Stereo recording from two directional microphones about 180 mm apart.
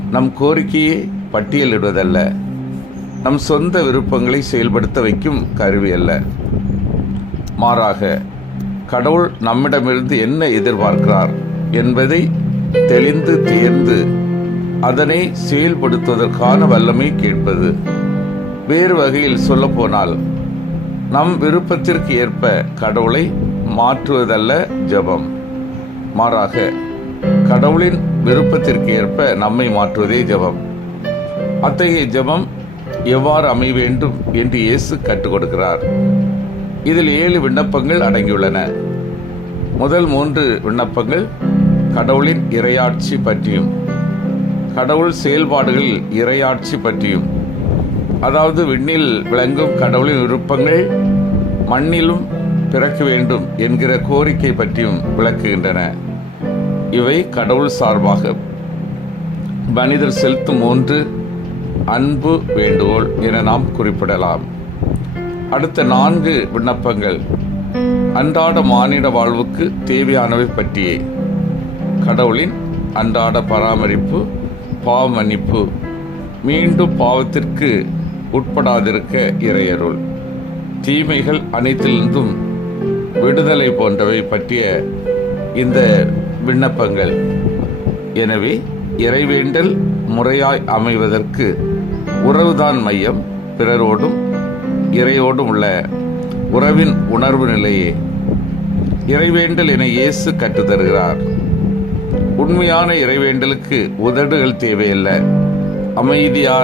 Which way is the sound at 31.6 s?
20° left (ahead or behind).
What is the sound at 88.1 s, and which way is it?
Speech, 20° left (ahead or behind).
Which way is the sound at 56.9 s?
25° left (ahead or behind).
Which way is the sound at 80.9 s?
25° left (ahead or behind).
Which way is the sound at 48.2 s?
25° left (ahead or behind).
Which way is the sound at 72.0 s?
25° left (ahead or behind).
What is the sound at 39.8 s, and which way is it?
Speech, 20° left (ahead or behind).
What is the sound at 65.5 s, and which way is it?
Speech, 25° left (ahead or behind).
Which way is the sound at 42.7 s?
25° left (ahead or behind).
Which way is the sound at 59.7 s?
25° left (ahead or behind).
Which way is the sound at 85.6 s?
25° left (ahead or behind).